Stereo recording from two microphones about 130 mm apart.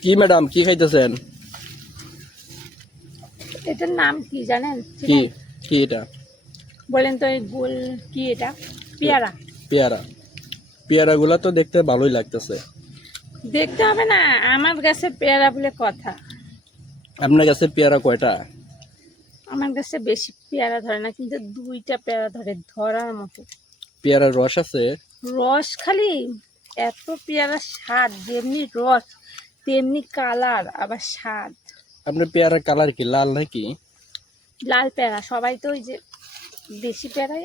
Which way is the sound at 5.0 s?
45° left (ahead or behind).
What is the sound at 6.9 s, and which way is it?
Speech, 30° left (ahead or behind).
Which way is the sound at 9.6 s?
45° left (ahead or behind).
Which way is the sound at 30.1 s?
20° left (ahead or behind).